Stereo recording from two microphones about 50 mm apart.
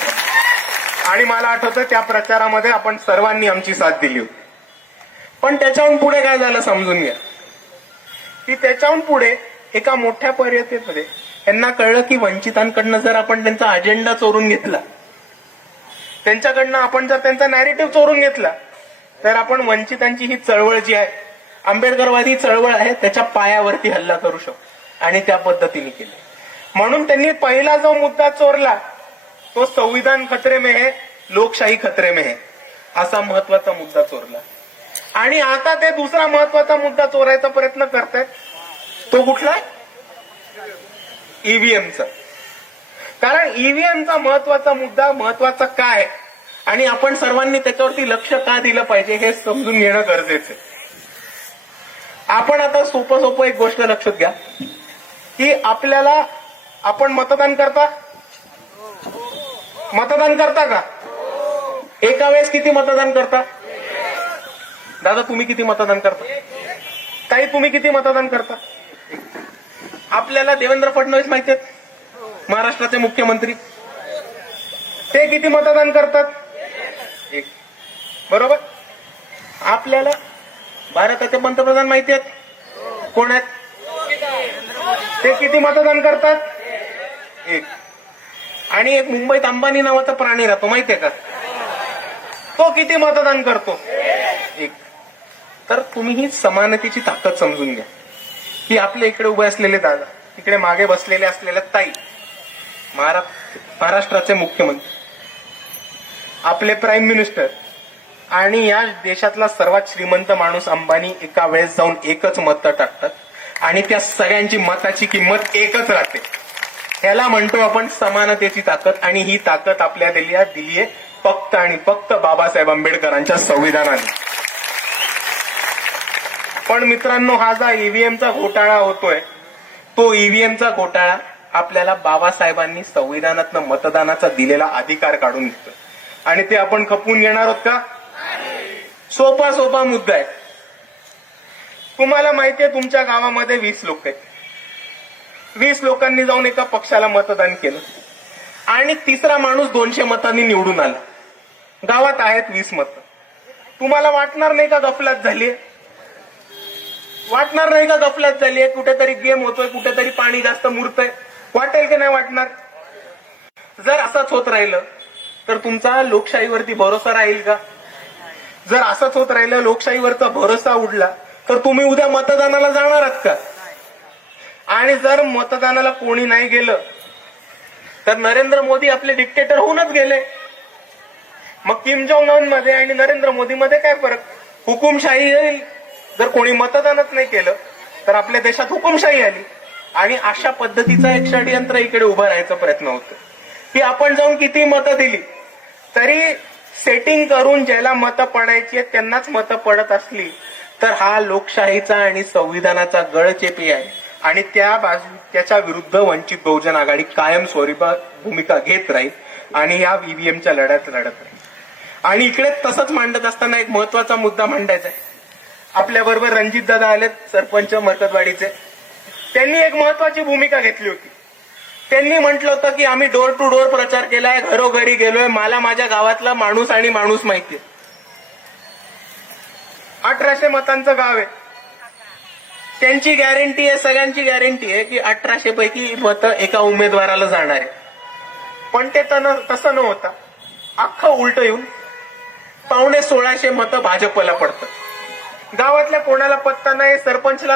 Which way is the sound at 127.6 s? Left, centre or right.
Right.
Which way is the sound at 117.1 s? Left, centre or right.
Left.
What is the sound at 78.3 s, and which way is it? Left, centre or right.
A man's voice, left.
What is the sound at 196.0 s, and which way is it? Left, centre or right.
A man's voice, right.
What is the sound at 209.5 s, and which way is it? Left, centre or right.
Speech, right.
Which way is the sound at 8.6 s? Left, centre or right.
Right.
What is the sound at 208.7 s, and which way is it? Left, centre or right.
Speech, left.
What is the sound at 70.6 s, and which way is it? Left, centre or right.
A man's voice, left.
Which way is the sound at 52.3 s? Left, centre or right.
Left.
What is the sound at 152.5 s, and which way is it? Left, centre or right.
A woman's voice, left.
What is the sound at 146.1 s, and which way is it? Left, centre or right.
A man's voice, right.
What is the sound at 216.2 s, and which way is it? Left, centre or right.
Speech, right.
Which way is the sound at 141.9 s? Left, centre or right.
Right.